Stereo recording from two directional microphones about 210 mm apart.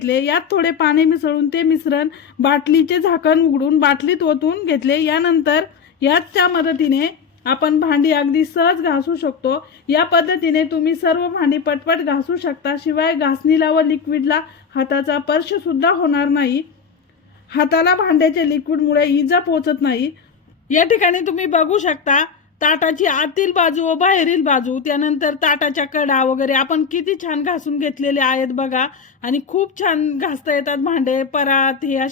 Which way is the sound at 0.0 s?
55° left (ahead or behind).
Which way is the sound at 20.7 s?
40° left (ahead or behind).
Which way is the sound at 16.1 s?
50° left (ahead or behind).